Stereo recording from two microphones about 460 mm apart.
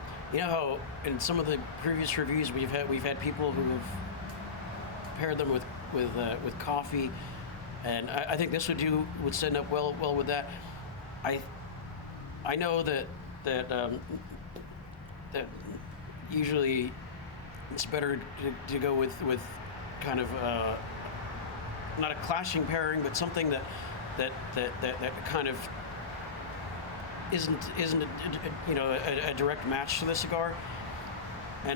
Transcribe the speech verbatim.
You know how in some of the previous reviews we've had we've had people who have paired them with with uh, with coffee, and I, I think this would do would stand up well well with that. I I know that that um, that usually it's better to, to go with with kind of uh, not a clashing pairing, but something that that that that, that kind of isn't isn't you know a, a direct match to the cigar. And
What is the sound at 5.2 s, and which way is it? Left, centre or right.
Speech, left.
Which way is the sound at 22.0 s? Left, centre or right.
Left.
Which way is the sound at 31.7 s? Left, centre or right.
Left.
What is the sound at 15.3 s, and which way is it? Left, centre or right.
Speech, left.